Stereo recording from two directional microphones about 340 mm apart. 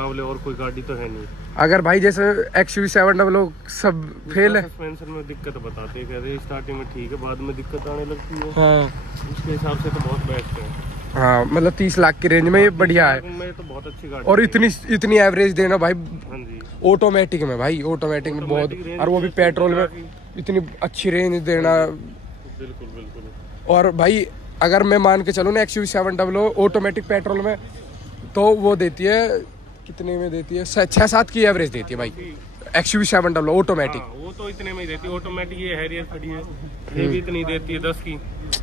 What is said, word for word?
और कोई गाड़ी तो है नहीं। अगर भाई जैसे x you V seven double O सब फेल है, सस्पेंशन में दिक्कत बताते हैं, कहते हैं स्टार्टिंग में ठीक है, बाद में दिक्कत आने लगती है। हाँ उसके हिसाब से तो बहुत बेस्ट है। हाँ मतलब तीस लाख की रेंज में ये बढ़िया है, में तो बहुत अच्छी गाड़ी और इतनी इतनी एवरेज देना भाई। हाँ जी ऑटोमेटिक में भाई, ऑटोमेटिक में बहुत, और वो भी पेट्रोल में इतनी अच्छी रेंज देना। बिल्कुल बिल्कुल। और भाई अगर मैं मान के चलूँ ना x you V seven double O automatic petrol में, तो वो देती है कितने में देती है, छः सात की एवरेज देती है भाई x you V seven double O automatic. वो तो इतने में ही देती है ऑटोमेटिक। ये हैरियर खड़ी है, ये भी इतनी देती है दस की।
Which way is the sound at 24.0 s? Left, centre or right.
Centre.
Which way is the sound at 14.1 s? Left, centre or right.
Centre.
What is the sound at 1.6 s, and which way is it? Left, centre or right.
Speech, centre.